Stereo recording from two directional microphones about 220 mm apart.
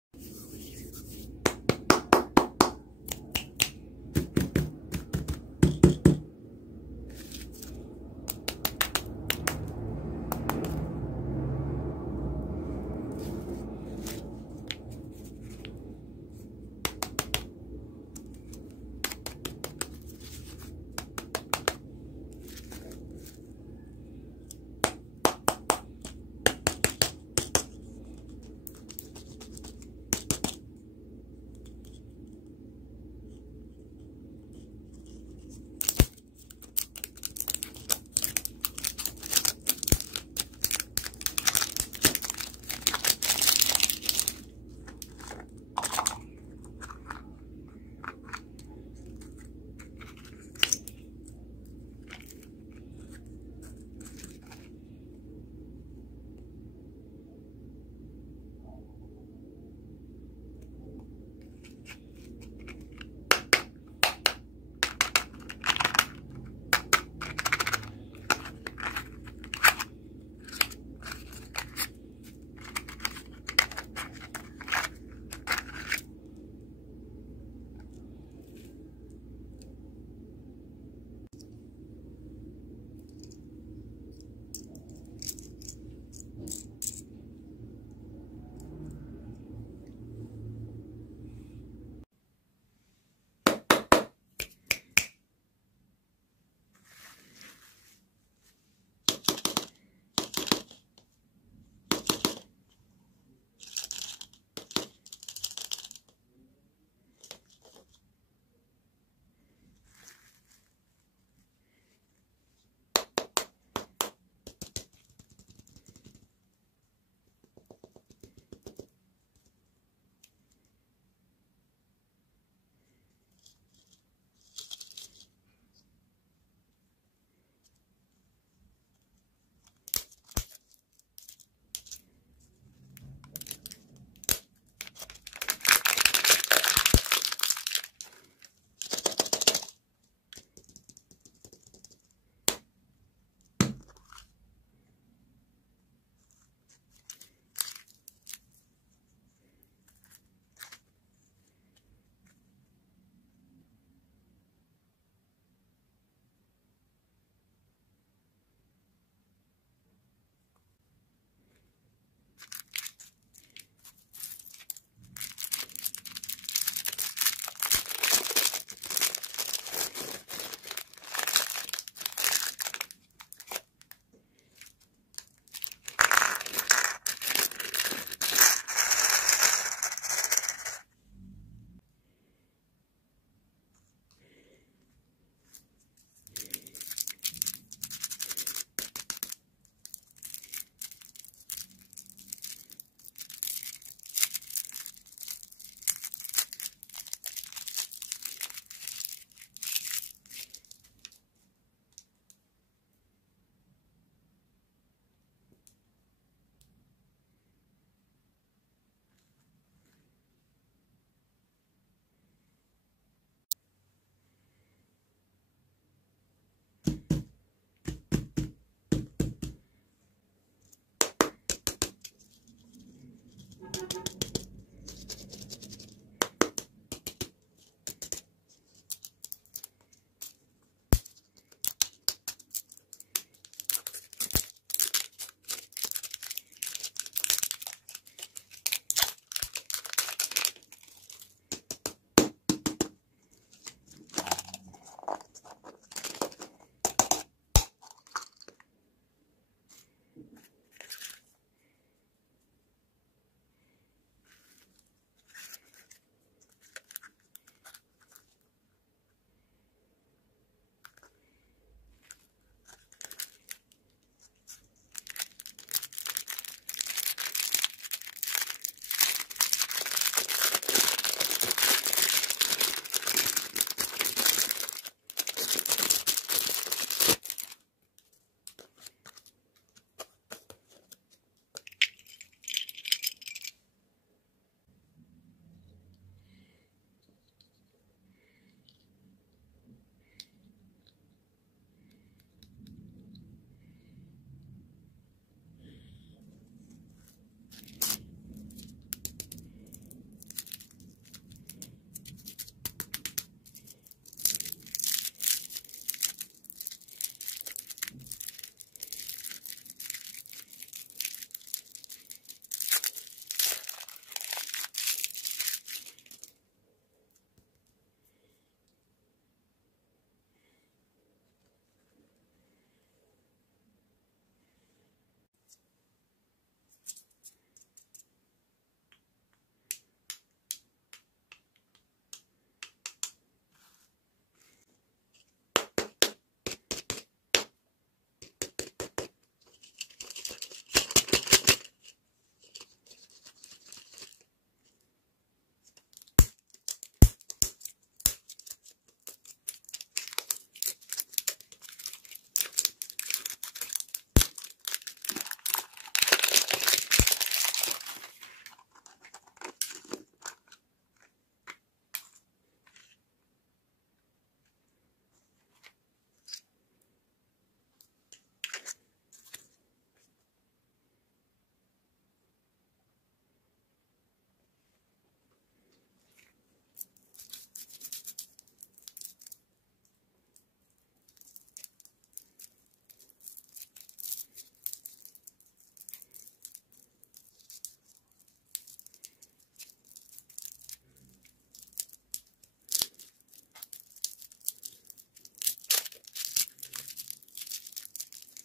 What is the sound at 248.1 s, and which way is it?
Chewing, 5° left (ahead or behind).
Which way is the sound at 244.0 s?
15° left (ahead or behind).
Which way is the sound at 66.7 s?
10° left (ahead or behind).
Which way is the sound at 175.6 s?
20° left (ahead or behind).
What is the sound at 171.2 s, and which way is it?
Crumpling, 10° left (ahead or behind).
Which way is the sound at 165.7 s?
15° left (ahead or behind).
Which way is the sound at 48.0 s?
10° left (ahead or behind).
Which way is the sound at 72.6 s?
10° left (ahead or behind).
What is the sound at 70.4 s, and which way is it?
Scissors, 15° left (ahead or behind).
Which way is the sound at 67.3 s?
Centre (ahead or behind).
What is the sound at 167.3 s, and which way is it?
Crumpling, 10° left (ahead or behind).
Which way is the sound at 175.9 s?
5° left (ahead or behind).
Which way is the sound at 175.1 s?
10° left (ahead or behind).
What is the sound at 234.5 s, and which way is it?
Tearing, 5° left (ahead or behind).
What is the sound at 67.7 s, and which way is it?
Computer keyboard, 10° left (ahead or behind).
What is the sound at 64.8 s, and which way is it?
Computer keyboard, 10° left (ahead or behind).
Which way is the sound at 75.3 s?
10° left (ahead or behind).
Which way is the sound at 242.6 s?
10° left (ahead or behind).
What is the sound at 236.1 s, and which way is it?
Crumpling, centre (ahead or behind).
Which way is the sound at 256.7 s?
5° left (ahead or behind).